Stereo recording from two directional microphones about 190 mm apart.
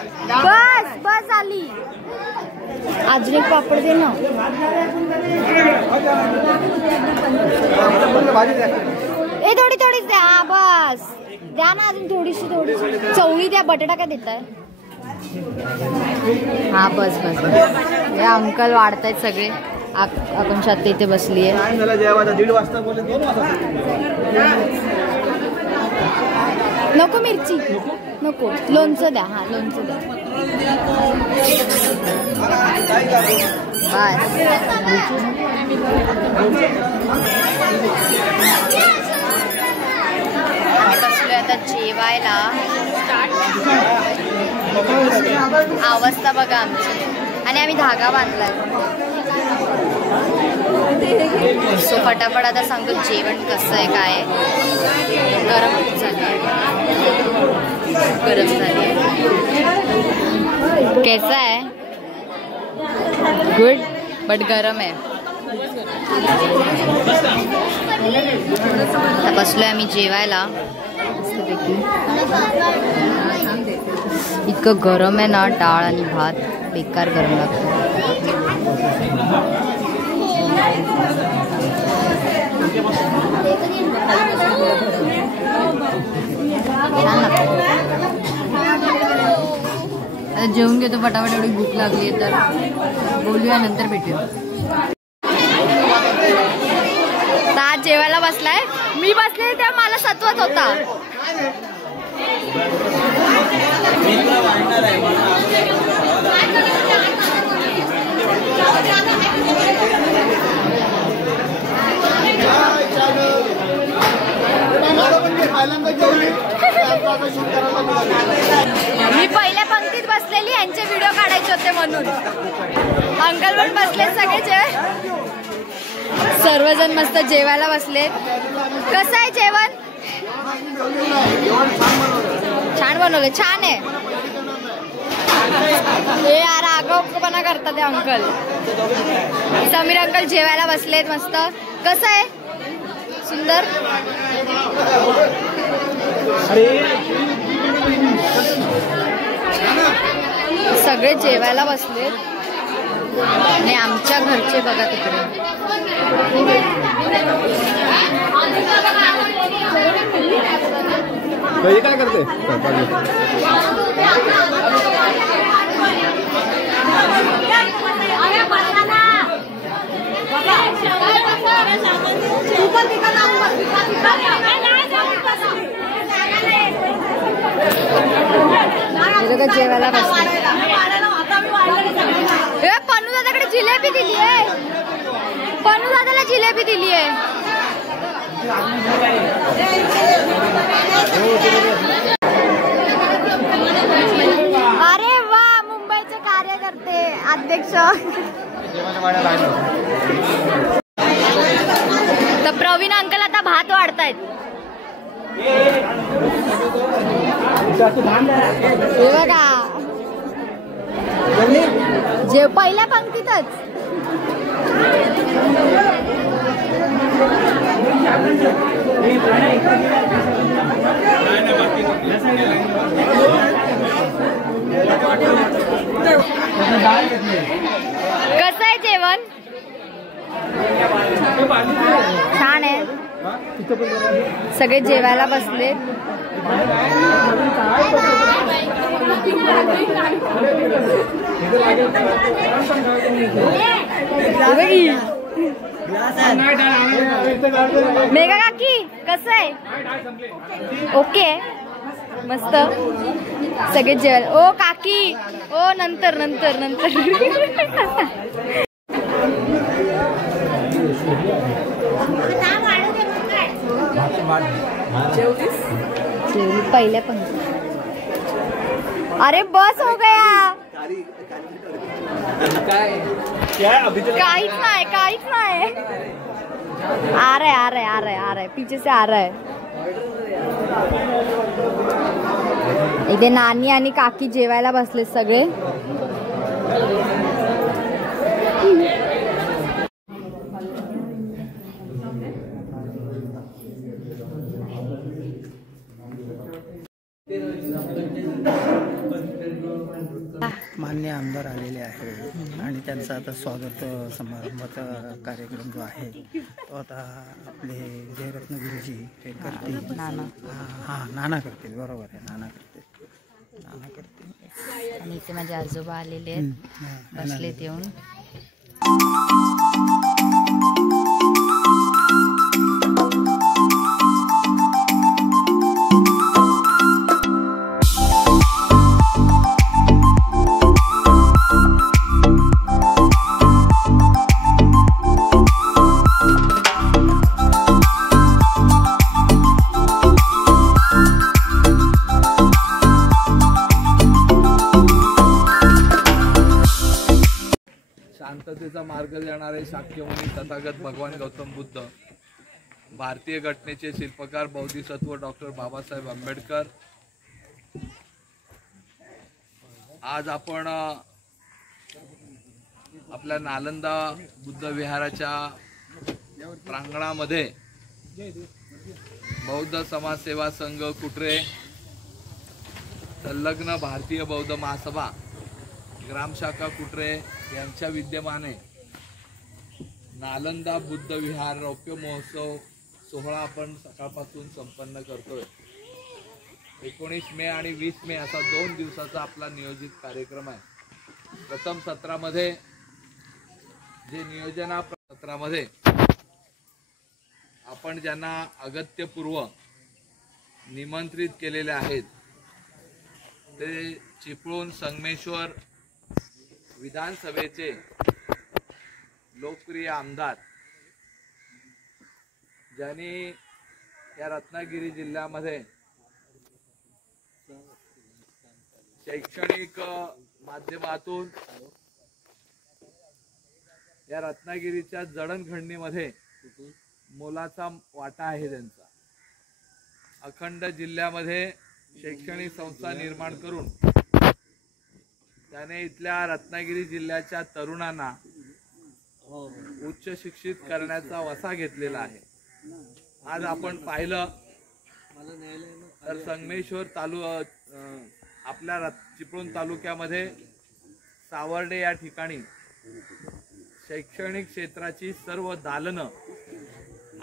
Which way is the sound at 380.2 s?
30° left (ahead or behind).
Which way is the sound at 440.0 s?
Centre (ahead or behind).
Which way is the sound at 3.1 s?
35° right (ahead or behind).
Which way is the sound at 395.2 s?
Centre (ahead or behind).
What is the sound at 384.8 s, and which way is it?
A man's voice, 30° left (ahead or behind).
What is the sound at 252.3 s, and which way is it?
A woman's voice, 15° right (ahead or behind).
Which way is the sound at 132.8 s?
20° right (ahead or behind).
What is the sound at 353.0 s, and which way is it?
Speech, centre (ahead or behind).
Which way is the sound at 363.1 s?
Centre (ahead or behind).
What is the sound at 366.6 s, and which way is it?
Speech, 5° left (ahead or behind).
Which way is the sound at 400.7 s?
Centre (ahead or behind).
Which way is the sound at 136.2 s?
20° right (ahead or behind).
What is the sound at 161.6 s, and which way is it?
Speech, 30° left (ahead or behind).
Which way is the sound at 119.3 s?
5° right (ahead or behind).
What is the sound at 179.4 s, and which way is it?
Speech, 10° right (ahead or behind).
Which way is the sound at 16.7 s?
20° right (ahead or behind).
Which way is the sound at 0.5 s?
10° right (ahead or behind).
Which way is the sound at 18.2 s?
10° right (ahead or behind).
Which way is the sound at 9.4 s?
35° right (ahead or behind).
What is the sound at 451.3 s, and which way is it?
Speech, centre (ahead or behind).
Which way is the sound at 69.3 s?
Centre (ahead or behind).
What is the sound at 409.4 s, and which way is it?
Speech, centre (ahead or behind).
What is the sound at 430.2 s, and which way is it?
Speech, centre (ahead or behind).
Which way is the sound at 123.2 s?
Centre (ahead or behind).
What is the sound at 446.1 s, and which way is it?
Speech, centre (ahead or behind).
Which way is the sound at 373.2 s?
5° left (ahead or behind).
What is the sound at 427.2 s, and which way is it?
Speech, 5° right (ahead or behind).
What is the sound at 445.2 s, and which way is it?
Speech, 25° right (ahead or behind).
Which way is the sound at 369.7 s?
Centre (ahead or behind).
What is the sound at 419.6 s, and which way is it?
Speech, 5° left (ahead or behind).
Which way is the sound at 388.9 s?
15° left (ahead or behind).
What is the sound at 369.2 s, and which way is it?
A child's voice, 20° left (ahead or behind).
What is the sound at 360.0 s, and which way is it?
Speech, centre (ahead or behind).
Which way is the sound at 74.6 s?
5° left (ahead or behind).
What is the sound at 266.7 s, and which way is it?
A woman's voice, 35° right (ahead or behind).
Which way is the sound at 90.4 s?
5° right (ahead or behind).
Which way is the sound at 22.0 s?
10° right (ahead or behind).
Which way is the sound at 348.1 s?
25° right (ahead or behind).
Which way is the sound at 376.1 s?
10° left (ahead or behind).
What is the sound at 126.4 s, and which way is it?
A woman's voice, 30° right (ahead or behind).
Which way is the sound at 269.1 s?
15° right (ahead or behind).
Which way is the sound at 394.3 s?
20° right (ahead or behind).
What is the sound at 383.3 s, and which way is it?
Speech, 50° left (ahead or behind).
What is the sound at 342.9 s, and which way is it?
Music, centre (ahead or behind).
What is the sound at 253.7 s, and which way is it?
A woman's voice, 15° right (ahead or behind).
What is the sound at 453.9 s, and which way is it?
Speech, centre (ahead or behind).